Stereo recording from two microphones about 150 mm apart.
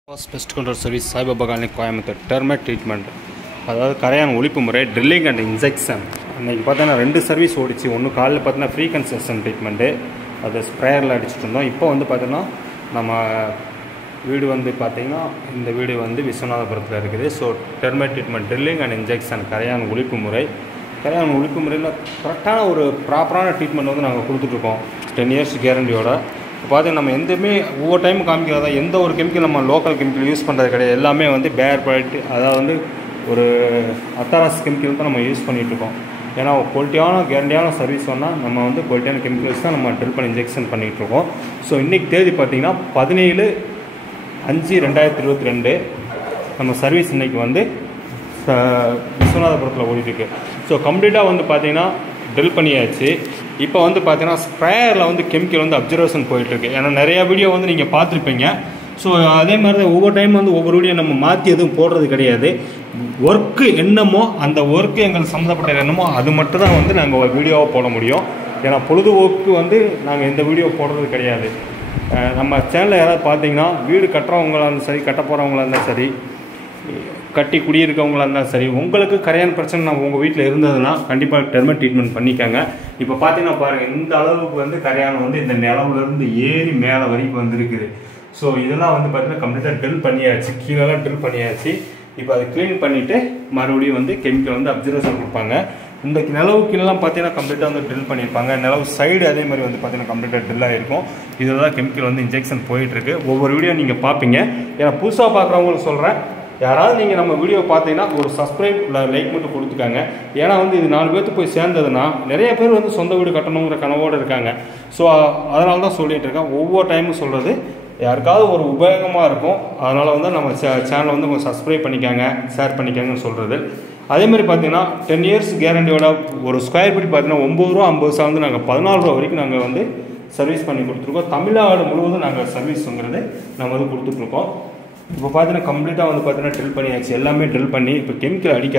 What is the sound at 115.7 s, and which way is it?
A man's voice, centre (ahead or behind).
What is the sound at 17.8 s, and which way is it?
Speech, 5° left (ahead or behind).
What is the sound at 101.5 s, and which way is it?
A man's voice, centre (ahead or behind).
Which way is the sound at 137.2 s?
15° left (ahead or behind).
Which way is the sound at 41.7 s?
5° left (ahead or behind).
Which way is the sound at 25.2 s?
5° left (ahead or behind).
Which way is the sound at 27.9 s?
Centre (ahead or behind).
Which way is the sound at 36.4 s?
10° left (ahead or behind).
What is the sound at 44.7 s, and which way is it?
A man's voice, 5° left (ahead or behind).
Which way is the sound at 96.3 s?
5° left (ahead or behind).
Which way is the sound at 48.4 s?
15° left (ahead or behind).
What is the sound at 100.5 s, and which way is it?
A man's voice, 20° left (ahead or behind).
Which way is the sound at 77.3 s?
5° right (ahead or behind).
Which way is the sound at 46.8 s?
10° left (ahead or behind).